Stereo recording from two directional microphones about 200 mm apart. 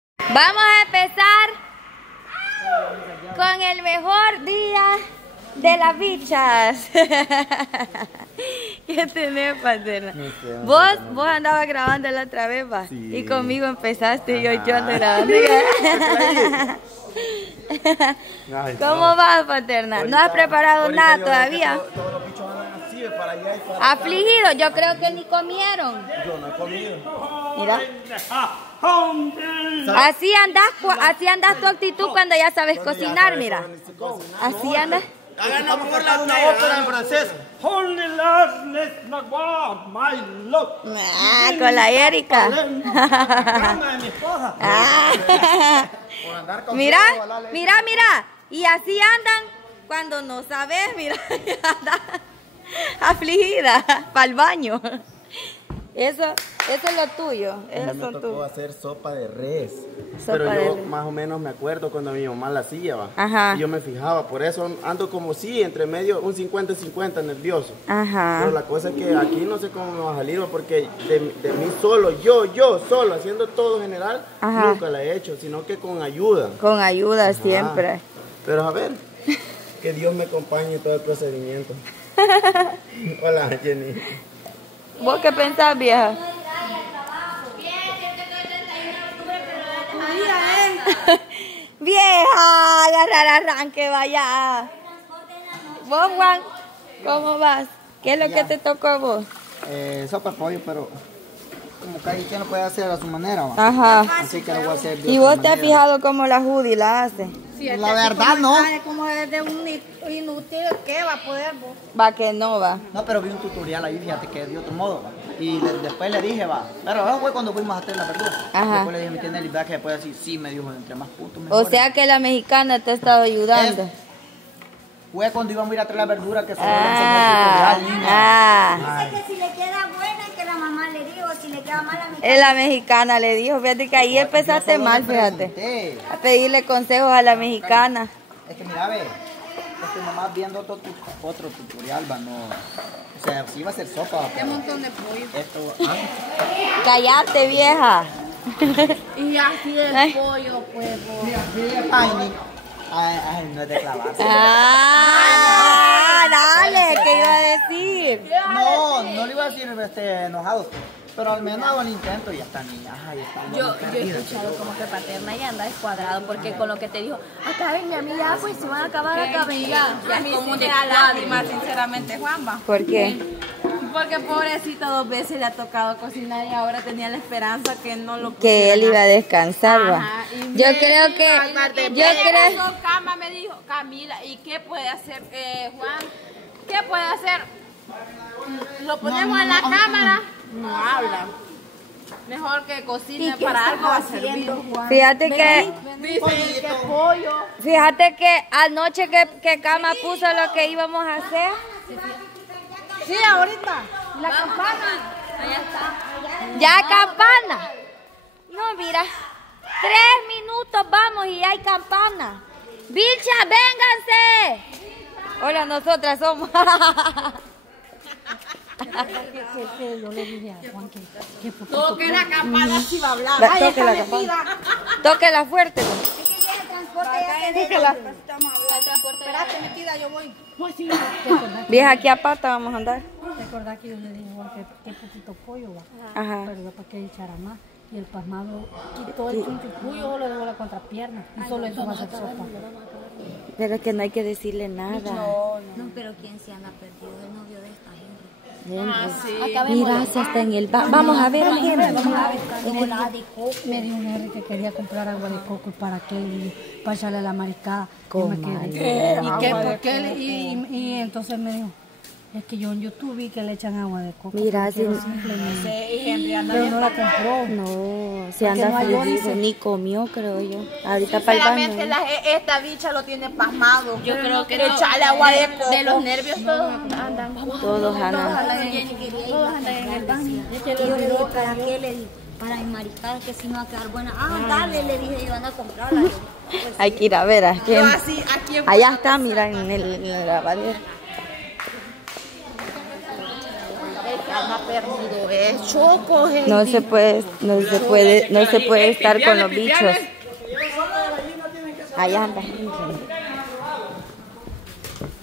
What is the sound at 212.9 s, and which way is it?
A woman's voice, 5° right (ahead or behind).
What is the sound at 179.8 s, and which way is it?
A woman's voice, 5° right (ahead or behind).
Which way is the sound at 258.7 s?
25° left (ahead or behind).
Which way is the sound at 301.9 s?
20° right (ahead or behind).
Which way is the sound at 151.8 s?
15° left (ahead or behind).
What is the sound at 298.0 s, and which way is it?
Speech, 30° right (ahead or behind).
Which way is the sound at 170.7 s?
5° left (ahead or behind).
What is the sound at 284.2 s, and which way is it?
Speech, 15° right (ahead or behind).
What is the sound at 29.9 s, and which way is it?
A woman's voice, 5° right (ahead or behind).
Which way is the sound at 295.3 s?
60° right (ahead or behind).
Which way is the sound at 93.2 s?
Centre (ahead or behind).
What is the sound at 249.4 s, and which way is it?
A woman's voice, 25° right (ahead or behind).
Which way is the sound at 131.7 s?
5° right (ahead or behind).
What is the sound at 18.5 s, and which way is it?
Speech, 10° left (ahead or behind).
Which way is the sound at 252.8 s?
10° left (ahead or behind).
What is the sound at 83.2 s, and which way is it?
Speech, 40° right (ahead or behind).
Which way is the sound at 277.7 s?
Centre (ahead or behind).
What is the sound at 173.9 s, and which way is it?
A woman's voice, centre (ahead or behind).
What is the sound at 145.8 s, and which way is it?
A woman's voice, 25° left (ahead or behind).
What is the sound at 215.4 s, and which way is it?
A man's voice, 5° right (ahead or behind).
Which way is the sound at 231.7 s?
10° right (ahead or behind).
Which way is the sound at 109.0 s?
Centre (ahead or behind).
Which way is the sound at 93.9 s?
10° right (ahead or behind).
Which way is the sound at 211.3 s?
10° right (ahead or behind).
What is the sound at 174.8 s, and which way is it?
A woman's voice, 10° right (ahead or behind).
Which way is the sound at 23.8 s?
Centre (ahead or behind).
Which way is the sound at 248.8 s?
35° left (ahead or behind).